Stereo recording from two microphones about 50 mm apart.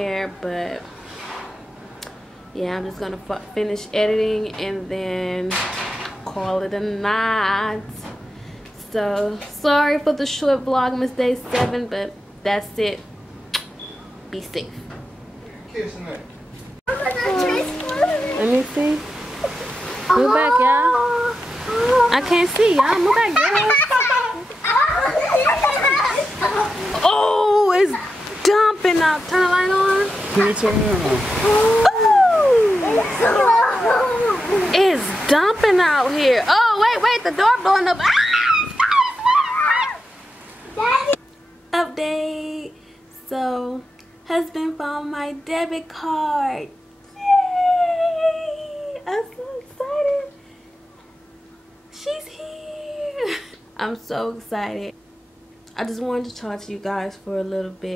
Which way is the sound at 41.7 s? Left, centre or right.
Centre.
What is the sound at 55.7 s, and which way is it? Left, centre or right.
Speech, centre.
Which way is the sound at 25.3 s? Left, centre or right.
Left.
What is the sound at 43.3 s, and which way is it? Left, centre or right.
Speech, centre.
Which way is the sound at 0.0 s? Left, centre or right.
Centre.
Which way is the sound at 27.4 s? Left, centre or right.
Centre.